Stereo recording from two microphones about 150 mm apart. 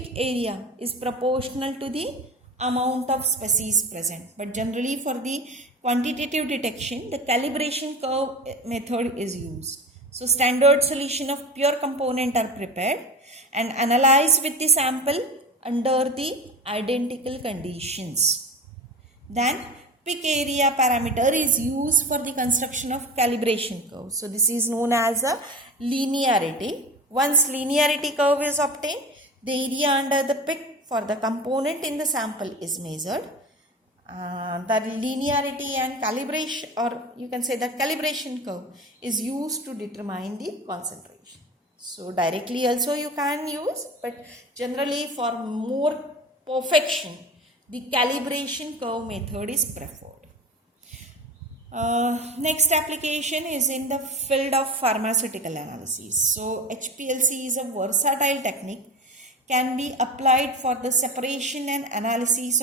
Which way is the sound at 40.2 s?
Centre (ahead or behind).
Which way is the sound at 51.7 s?
55° right (ahead or behind).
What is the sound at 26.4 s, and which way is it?
A woman's voice, centre (ahead or behind).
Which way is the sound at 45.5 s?
30° right (ahead or behind).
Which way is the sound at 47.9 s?
30° right (ahead or behind).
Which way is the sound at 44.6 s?
Centre (ahead or behind).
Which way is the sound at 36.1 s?
30° right (ahead or behind).